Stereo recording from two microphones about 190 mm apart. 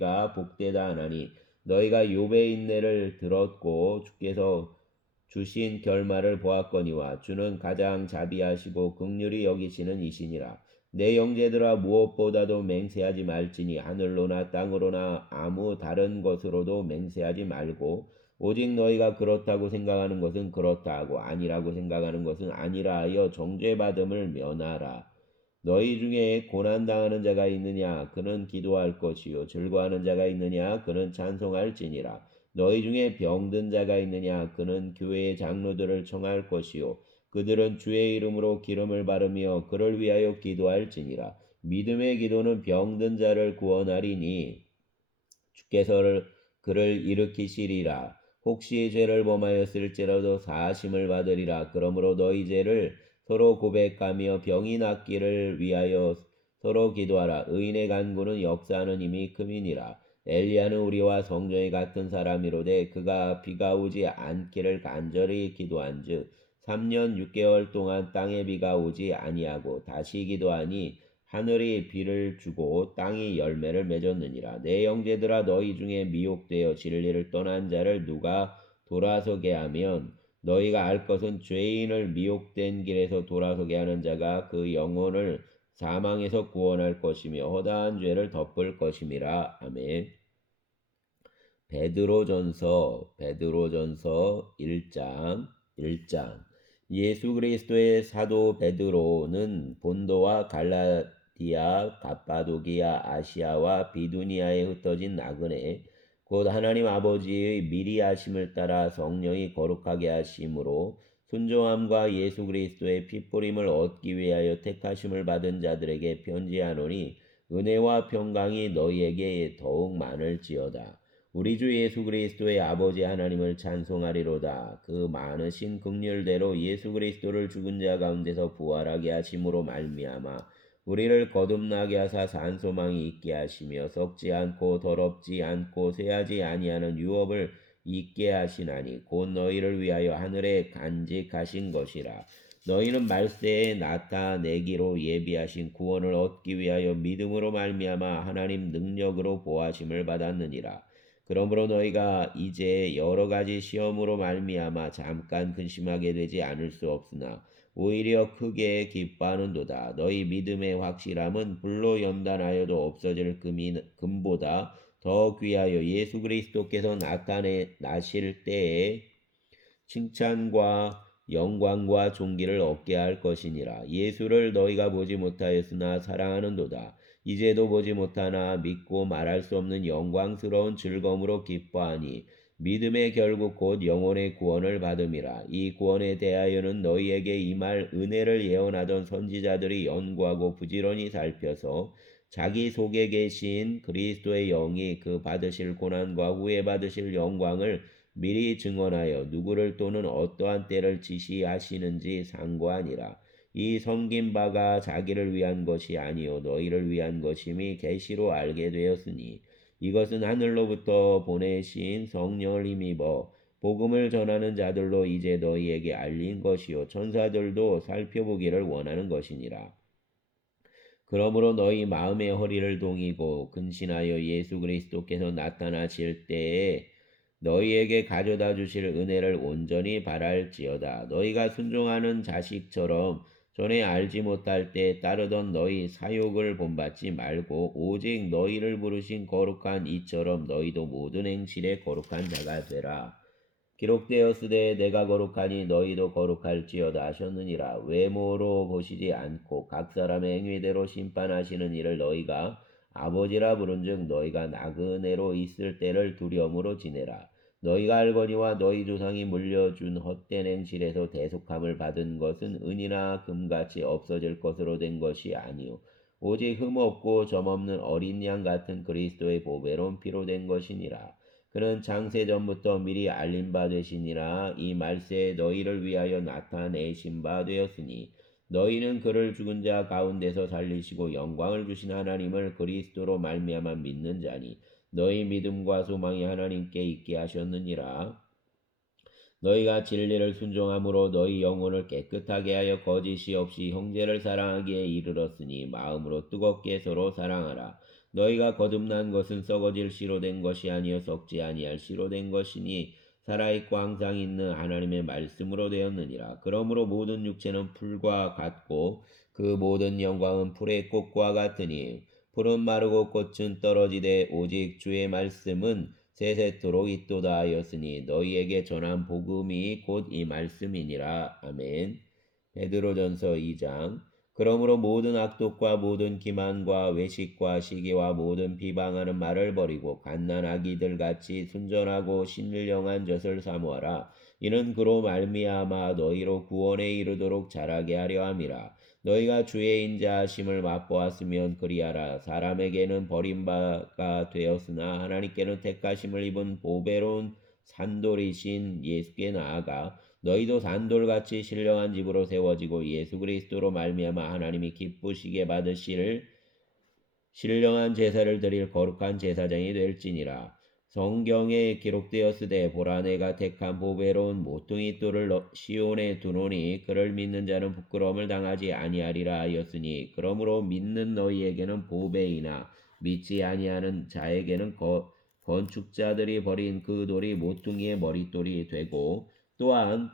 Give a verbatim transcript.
복되다 하나니 너희가 욥의 인내를 들었고 주께서 주신 결말을 보았거니와 주는 가장 자비하시고 긍휼히 여기시는 이시니라. 내 형제들아 무엇보다도 맹세하지 말지니 하늘로나 땅으로나 아무 다른 것으로도 맹세하지 말고 오직 너희가 그렇다고 생각하는 것은 그렇다 하고 아니라고 생각하는 것은 아니라 하여 정죄받음을 면하라. 너희 중에 고난당하는 자가 있느냐 그는 기도할 것이요 즐거워하는 자가 있느냐 그는 찬송할지니라. 너희 중에 병든 자가 있느냐 그는 교회의 장로들을 청할 것이요 그들은 주의 이름으로 기름을 바르며 그를 위하여 기도할지니라. 믿음의 기도는 병든 자를 구원하리니 주께서 그를 일으키시리라. 혹시 죄를 범하였을지라도 사하심을 받으리라. 그러므로 너희 죄를 서로 고백하며 병이 낫기를 위하여 서로 기도하라. 의인의 간구는 역사하는 힘이 큼이니라. 엘리야는 우리와 성전이 같은 사람이로되 그가 비가 오지 않기를 간절히 기도한즉 삼 년 육 개월 동안 땅에 비가 오지 아니하고 다시 기도하니 하늘이 비를 주고 땅이 열매를 맺었느니라. 내 형제들아 너희 중에 미혹되어 진리를 떠난 자를 누가 돌아서게 하면 너희가 알 것은 죄인을 미혹된 길에서 돌아서게 하는 자가 그 영혼을 사망에서 구원할 것이며 허다한 죄를 덮을 것임이라. 아멘. 베드로전서 베드로전서 일 장 일 장 예수 그리스도의 사도 베드로는 본도와 갈라디아, 갑바도기아, 아시아와 비두니아에 흩어진 나그네 곧 하나님 아버지의 미리 하심을 따라 성령이 거룩하게 하심으로 순종함과 예수 그리스도의 피뿌림을 얻기 위하여 택하심을 받은 자들에게 편지하노니 은혜와 평강이 너희에게 더욱 많을지어다. 우리 주 예수 그리스도의 아버지 하나님을 찬송하리로다. 그 많으신 긍휼대로 예수 그리스도를 죽은 자 가운데서 부활하게 하심으로 말미암아 우리를 거듭나게 하사 산 소망이 있게 하시며 썩지 않고 더럽지 않고 쇠하지 아니하는 유업을 있게 하시나니 곧 너희를 위하여 하늘에 간직하신 것이라. 너희는 말세에 나타내기로 예비하신 구원을 얻기 위하여 믿음으로 말미암아 하나님 능력으로 보하심을 받았느니라. 그러므로 너희가 이제 여러 가지 시험으로 말미암아 잠깐 근심하게 되지 않을 수 없으나 오히려 크게 기뻐하는도다. 너희 믿음의 확실함은 불로 연단하여도 없어질 금이, 금보다 더 귀하여 예수 그리스도께서 나타내 나실 때에 칭찬과 영광과 존귀를 얻게 할 것이니라. 예수를 너희가 보지 못하였으나 사랑하는도다. 이제도 보지 못하나 믿고 말할 수 없는 영광스러운 즐거움으로 기뻐하니 믿음의 결국 곧 영혼의 구원을 받음이라. 이 구원에 대하여는 너희에게 임할 은혜를 예언하던 선지자들이 연구하고 부지런히 살펴서 자기 속에 계신 그리스도의 영이 그 받으실 고난과 후에 받으실 영광을 미리 증언하여 누구를 또는 어떠한 때를 지시하시는지 상고하니라. 이 섬긴 바가 자기를 위한 것이 아니요 너희를 위한 것임이 계시로 알게 되었으니 이것은 하늘로부터 보내신 성령을 힘입어 복음을 전하는 자들로 이제 너희에게 알린 것이요 천사들도 살펴보기를 원하는 것이니라. 그러므로 너희 마음의 허리를 동이고 근신하여 예수 그리스도께서 나타나실 때에 너희에게 가져다 주실 은혜를 온전히 바랄지어다. 너희가 순종하는 자식처럼 전에 알지 못할 때 따르던 너희 사욕을 본받지 말고 오직 너희를 부르신 거룩한 이처럼 너희도 모든 행실에 거룩한 자가 되라. 기록되었으되 내가 거룩하니 너희도 거룩할지어다 하셨느니라. 외모로 보시지 않고 각 사람의 행위대로 심판하시는 이를 너희가 아버지라 부른즉 너희가 나그네로 있을 때를 두려움으로 지내라. 너희가 알거니와 너희 조상이 물려준 헛된 행실에서 대속함을 받은 것은 은이나 금같이 없어질 것으로 된 것이 아니요 오직 흠없고 점없는 어린 양 같은 그리스도의 보배로운 피로 된 것이니라. 그는 창세 전부터 미리 알린 바 되시니라. 이 말세에 너희를 위하여 나타내신 바 되었으니 너희는 그를 죽은 자 가운데서 살리시고 영광을 주신 하나님을 그리스도로 말미암아 믿는 자니 너희 믿음과 소망이 하나님께 있게 하셨느니라. 너희가 진리를 순종함으로 너희 영혼을 깨끗하게 하여 거짓이 없이 형제를 사랑하기에 이르렀으니 마음으로 뜨겁게 서로 사랑하라. 너희가 거듭난 것은 썩어질 씨로 된 것이 아니요 썩지 아니할 씨로 된 것이니 살아있고 항상 있는 하나님의 말씀으로 되었느니라. 그러므로 모든 육체는 풀과 같고 그 모든 영광은 풀의 꽃과 같으니 풀은 마르고 꽃은 떨어지되 오직 주의 말씀은 세세토록 있도다 하였으니 너희에게 전한 복음이 곧 이 말씀이니라. 아멘. 베드로전서 이 장. 그러므로 모든 악독과 모든 기만과 외식과 시기와 모든 비방하는 말을 버리고 갓난아기들같이 순전하고 신령한 젖을 사모하라. 이는 그로 말미암아 너희로 구원에 이르도록 자라게 하려 함이라. 너희가 주의 인자하심을 맛보았으면 그리하라. 사람에게는 버림바가 되었으나 하나님께는 택하심을 입은 보배로운 산돌이신 예수께 나아가 너희도 산돌같이 신령한 집으로 세워지고 예수 그리스도로 말미암아 하나님이 기쁘시게 받으실 신령한 제사를 드릴 거룩한 제사장이 될지니라. 성경에 기록되었으되 보라 내가 택한 보배로운 모퉁이 돌을 시온에 두노니 그를 믿는 자는 부끄러움을 당하지 아니하리라 하였으니 그러므로 믿는 너희에게는 보배이나 믿지 아니하는 자에게는 거, 건축자들이 버린 그 돌이 모퉁이의 머릿돌이 되고 또한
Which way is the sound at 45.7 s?
45° left (ahead or behind).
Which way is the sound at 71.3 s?
45° left (ahead or behind).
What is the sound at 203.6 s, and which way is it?
Speech, 45° left (ahead or behind).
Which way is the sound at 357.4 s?
40° left (ahead or behind).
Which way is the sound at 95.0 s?
45° left (ahead or behind).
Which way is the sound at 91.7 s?
45° left (ahead or behind).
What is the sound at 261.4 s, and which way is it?
Speech, 45° left (ahead or behind).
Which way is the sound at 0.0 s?
45° left (ahead or behind).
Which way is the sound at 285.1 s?
45° left (ahead or behind).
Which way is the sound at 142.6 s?
40° left (ahead or behind).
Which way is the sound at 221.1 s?
45° left (ahead or behind).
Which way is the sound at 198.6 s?
45° left (ahead or behind).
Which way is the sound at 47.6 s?
40° left (ahead or behind).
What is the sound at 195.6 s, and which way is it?
Speech, 45° left (ahead or behind).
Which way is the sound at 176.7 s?
35° left (ahead or behind).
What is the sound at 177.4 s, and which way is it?
Speech, 35° left (ahead or behind).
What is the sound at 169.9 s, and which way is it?
Speech, 40° left (ahead or behind).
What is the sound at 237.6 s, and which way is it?
Speech, 45° left (ahead or behind).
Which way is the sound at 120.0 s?
45° left (ahead or behind).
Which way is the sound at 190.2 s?
40° left (ahead or behind).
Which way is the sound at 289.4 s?
40° left (ahead or behind).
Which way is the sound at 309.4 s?
40° left (ahead or behind).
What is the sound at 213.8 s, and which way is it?
Speech, 45° left (ahead or behind).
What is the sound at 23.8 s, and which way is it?
Speech, 45° left (ahead or behind).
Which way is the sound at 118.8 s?
45° left (ahead or behind).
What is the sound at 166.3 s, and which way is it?
Speech, 40° left (ahead or behind).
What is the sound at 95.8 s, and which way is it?
Speech, 45° left (ahead or behind).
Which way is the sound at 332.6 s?
45° left (ahead or behind).